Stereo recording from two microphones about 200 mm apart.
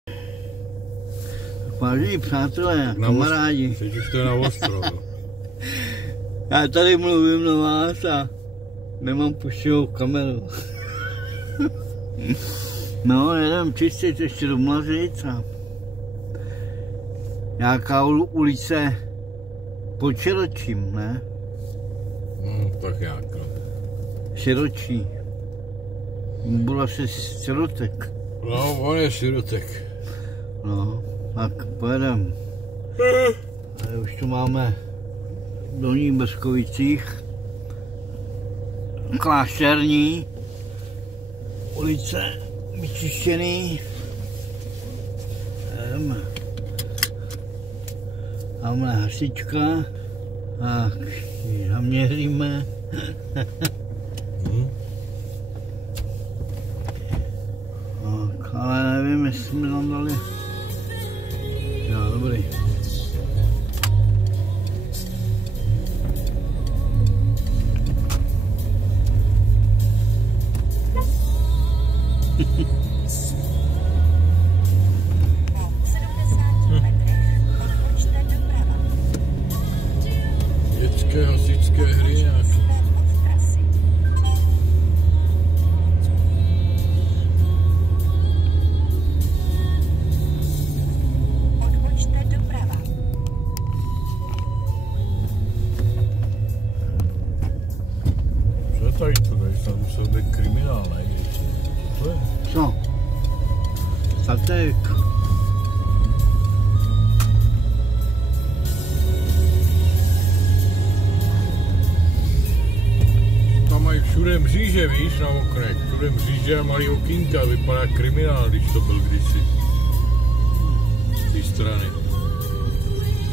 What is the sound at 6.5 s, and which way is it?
Speech, 20° right (ahead or behind).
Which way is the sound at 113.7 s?
35° left (ahead or behind).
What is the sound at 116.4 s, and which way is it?
Speech, 35° left (ahead or behind).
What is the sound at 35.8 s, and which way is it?
Speech, 40° right (ahead or behind).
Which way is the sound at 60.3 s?
35° left (ahead or behind).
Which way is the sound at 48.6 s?
25° right (ahead or behind).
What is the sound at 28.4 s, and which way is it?
Speech, 35° left (ahead or behind).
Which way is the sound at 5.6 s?
20° right (ahead or behind).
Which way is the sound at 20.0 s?
20° right (ahead or behind).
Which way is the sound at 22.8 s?
30° left (ahead or behind).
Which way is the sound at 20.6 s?
15° right (ahead or behind).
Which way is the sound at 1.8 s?
20° right (ahead or behind).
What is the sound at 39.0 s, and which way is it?
Speech, centre (ahead or behind).